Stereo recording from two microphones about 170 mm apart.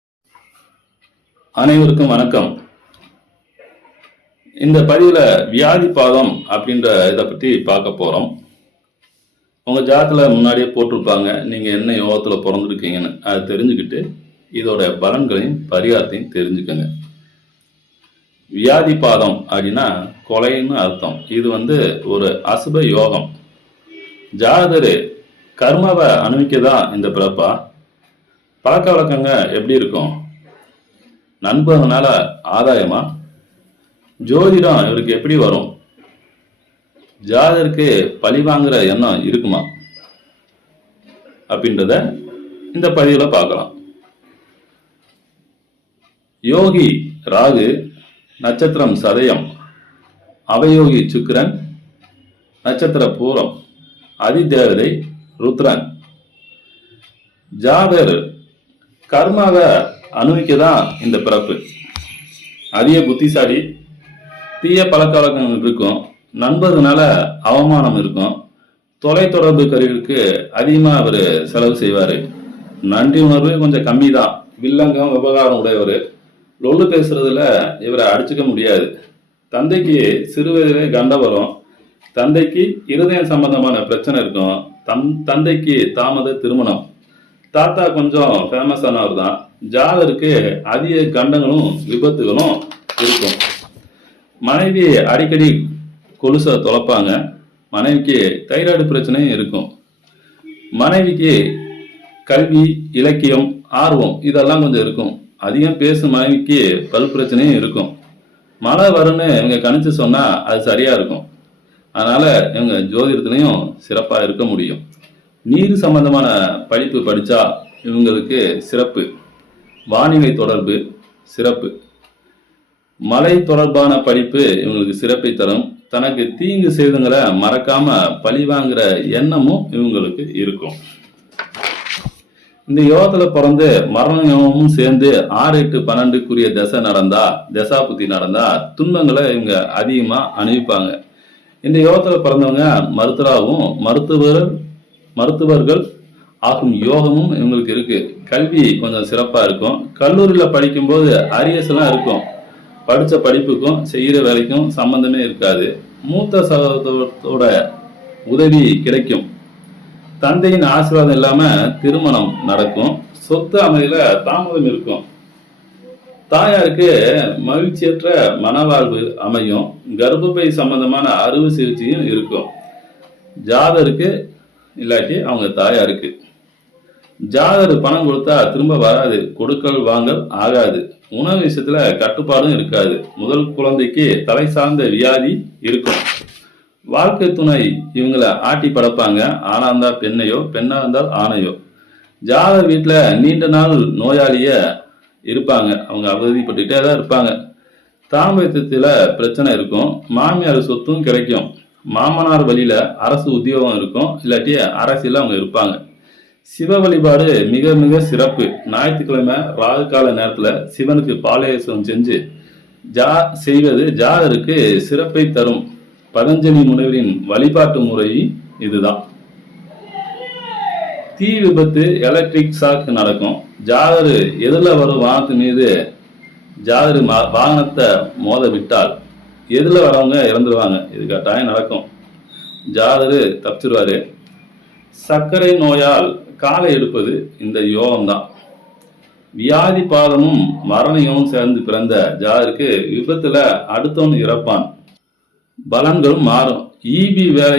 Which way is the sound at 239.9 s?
20° left (ahead or behind).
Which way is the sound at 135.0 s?
25° left (ahead or behind).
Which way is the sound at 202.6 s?
20° left (ahead or behind).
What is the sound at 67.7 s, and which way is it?
A man's voice, 20° left (ahead or behind).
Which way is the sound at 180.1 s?
20° left (ahead or behind).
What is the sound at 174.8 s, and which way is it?
A man's voice, 20° left (ahead or behind).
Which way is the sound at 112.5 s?
20° left (ahead or behind).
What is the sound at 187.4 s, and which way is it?
A man's voice, 20° left (ahead or behind).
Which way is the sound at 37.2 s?
20° left (ahead or behind).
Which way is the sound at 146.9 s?
20° left (ahead or behind).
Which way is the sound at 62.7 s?
20° left (ahead or behind).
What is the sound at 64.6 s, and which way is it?
A man's voice, 20° left (ahead or behind).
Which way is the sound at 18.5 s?
20° left (ahead or behind).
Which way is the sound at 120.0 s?
20° left (ahead or behind).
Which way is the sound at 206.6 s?
20° left (ahead or behind).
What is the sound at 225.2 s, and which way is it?
A man's voice, 20° left (ahead or behind).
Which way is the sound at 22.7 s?
25° left (ahead or behind).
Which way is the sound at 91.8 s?
20° left (ahead or behind).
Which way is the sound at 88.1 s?
20° left (ahead or behind).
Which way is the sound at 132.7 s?
20° left (ahead or behind).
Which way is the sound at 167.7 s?
20° left (ahead or behind).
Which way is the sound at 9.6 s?
20° left (ahead or behind).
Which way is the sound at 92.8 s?
30° left (ahead or behind).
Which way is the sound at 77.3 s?
25° left (ahead or behind).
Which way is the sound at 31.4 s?
20° left (ahead or behind).